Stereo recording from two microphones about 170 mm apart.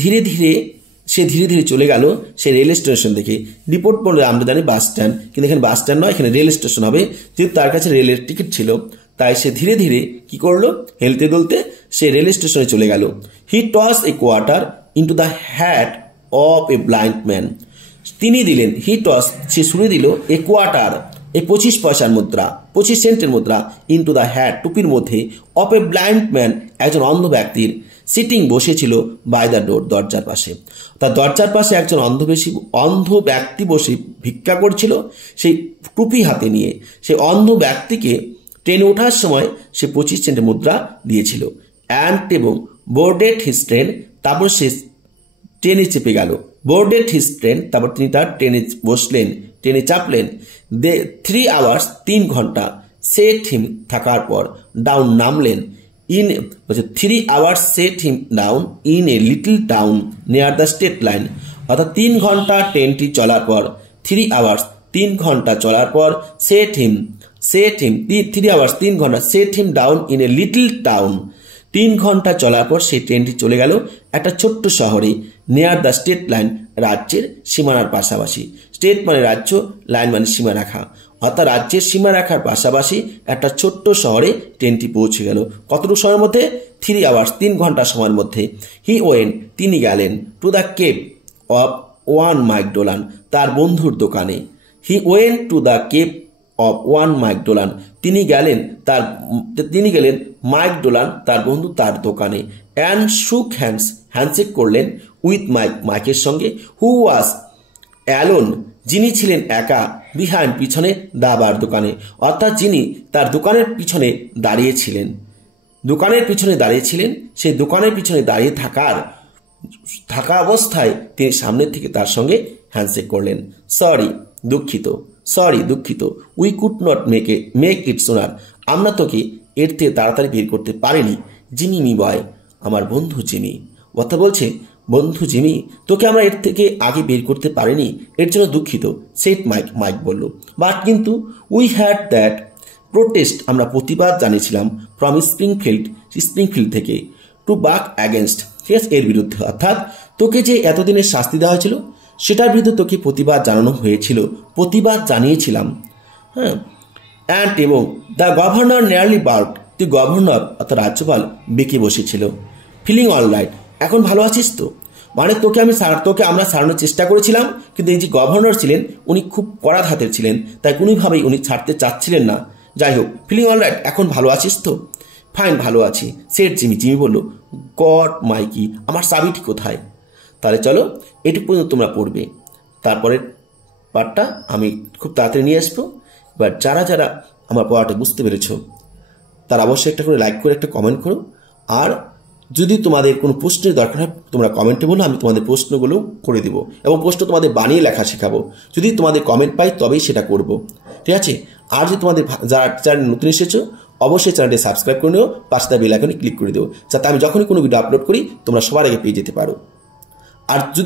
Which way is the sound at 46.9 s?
55° right (ahead or behind).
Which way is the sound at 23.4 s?
55° right (ahead or behind).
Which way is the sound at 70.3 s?
50° right (ahead or behind).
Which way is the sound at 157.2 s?
50° right (ahead or behind).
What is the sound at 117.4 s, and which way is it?
Speech, 55° right (ahead or behind).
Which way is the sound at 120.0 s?
55° right (ahead or behind).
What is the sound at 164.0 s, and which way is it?
Speech, 55° right (ahead or behind).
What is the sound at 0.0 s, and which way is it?
Speech, 50° right (ahead or behind).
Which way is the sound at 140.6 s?
45° right (ahead or behind).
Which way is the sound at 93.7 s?
50° right (ahead or behind).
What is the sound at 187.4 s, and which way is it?
Speech, 50° right (ahead or behind).